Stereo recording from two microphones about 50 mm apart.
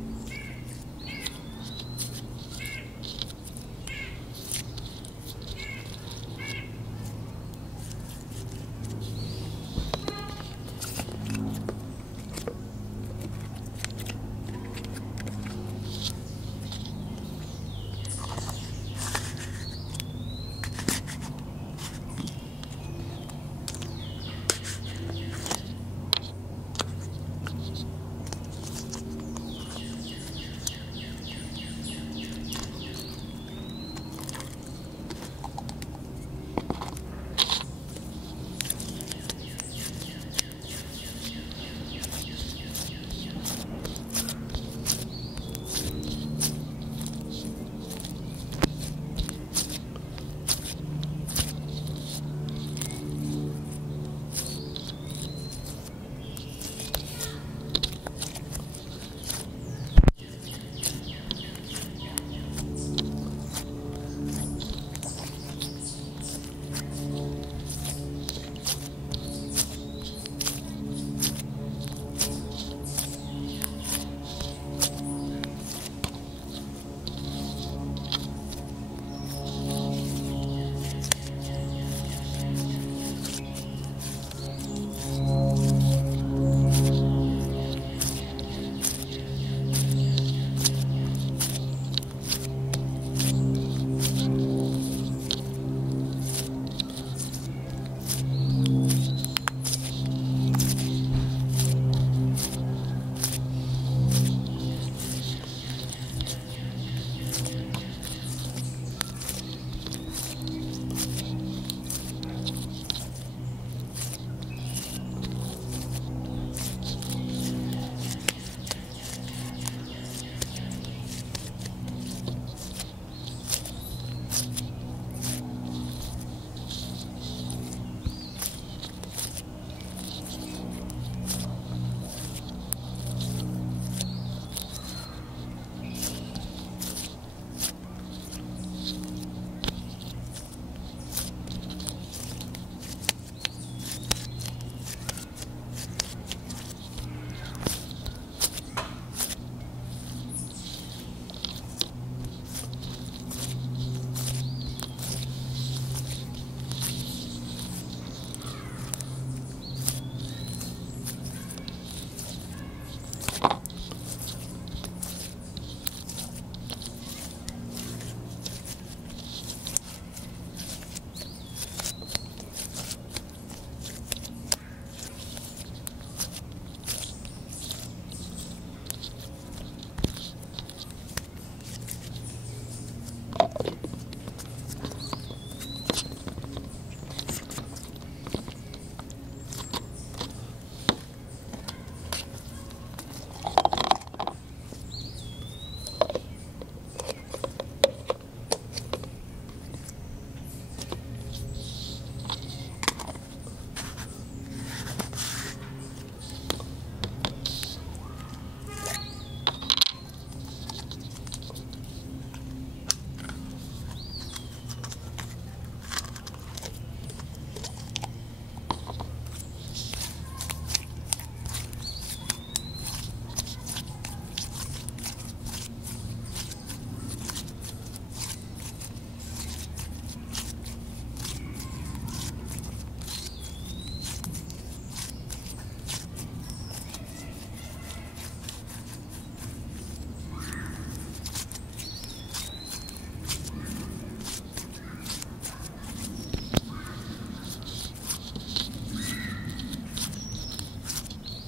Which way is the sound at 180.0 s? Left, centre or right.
Right.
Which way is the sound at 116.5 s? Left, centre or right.
Centre.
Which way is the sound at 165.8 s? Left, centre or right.
Right.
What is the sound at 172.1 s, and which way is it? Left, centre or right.
Walk, right.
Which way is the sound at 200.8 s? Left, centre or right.
Centre.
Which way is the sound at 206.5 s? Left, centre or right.
Centre.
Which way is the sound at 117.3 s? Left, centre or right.
Centre.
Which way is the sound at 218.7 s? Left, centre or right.
Right.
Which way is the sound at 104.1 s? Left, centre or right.
Right.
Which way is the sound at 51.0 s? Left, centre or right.
Right.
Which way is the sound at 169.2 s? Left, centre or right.
Centre.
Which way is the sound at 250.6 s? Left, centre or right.
Right.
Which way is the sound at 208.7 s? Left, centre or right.
Centre.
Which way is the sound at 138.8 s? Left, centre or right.
Centre.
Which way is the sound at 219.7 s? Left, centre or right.
Right.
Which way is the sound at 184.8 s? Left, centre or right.
Centre.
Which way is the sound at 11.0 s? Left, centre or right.
Centre.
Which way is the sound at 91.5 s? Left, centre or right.
Right.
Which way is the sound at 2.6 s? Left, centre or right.
Centre.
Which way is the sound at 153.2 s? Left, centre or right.
Right.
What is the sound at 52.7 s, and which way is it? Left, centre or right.
Vehicle, right.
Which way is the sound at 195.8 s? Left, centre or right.
Right.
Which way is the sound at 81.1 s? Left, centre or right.
Centre.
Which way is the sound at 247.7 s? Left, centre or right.
Right.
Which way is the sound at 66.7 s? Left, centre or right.
Right.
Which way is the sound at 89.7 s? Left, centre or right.
Right.